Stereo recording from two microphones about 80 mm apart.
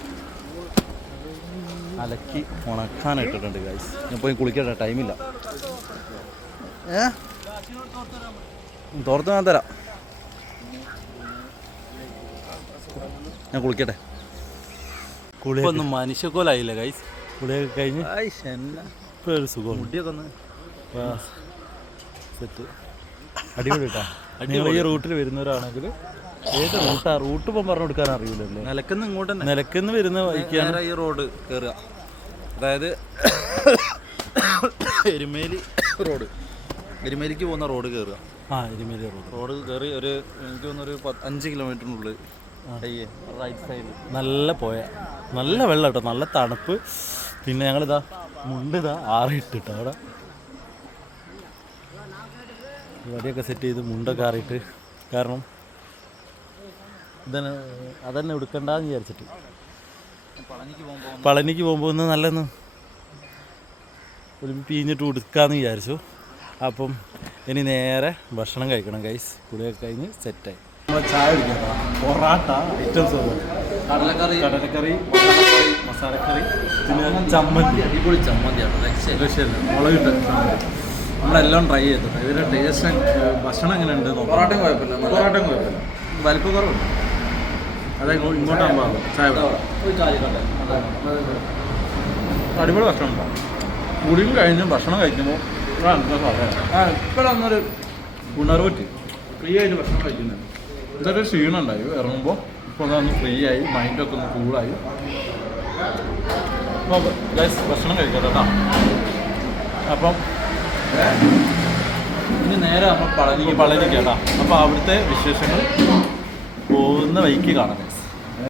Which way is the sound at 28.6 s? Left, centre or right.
Right.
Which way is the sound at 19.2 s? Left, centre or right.
Right.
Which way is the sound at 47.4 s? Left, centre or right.
Right.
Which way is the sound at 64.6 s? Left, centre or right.
Right.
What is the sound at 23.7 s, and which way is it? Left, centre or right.
A man's voice, right.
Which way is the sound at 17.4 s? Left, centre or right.
Right.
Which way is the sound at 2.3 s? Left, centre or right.
Right.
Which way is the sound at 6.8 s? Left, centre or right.
Centre.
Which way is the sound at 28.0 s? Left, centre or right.
Right.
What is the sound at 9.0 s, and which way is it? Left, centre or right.
Speech, right.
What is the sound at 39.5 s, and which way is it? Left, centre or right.
Speech, centre.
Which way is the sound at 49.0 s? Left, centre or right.
Centre.